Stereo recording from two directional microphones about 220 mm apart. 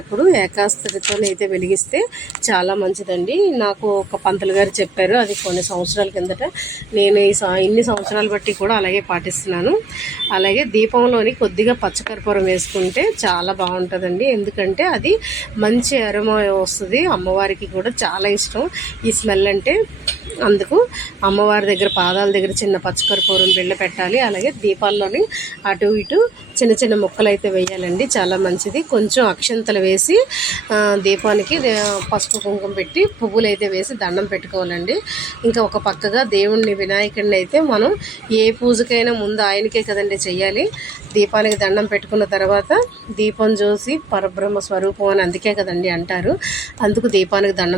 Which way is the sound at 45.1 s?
Centre (ahead or behind).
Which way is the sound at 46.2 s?
50° right (ahead or behind).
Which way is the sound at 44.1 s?
45° right (ahead or behind).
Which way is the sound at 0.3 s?
5° right (ahead or behind).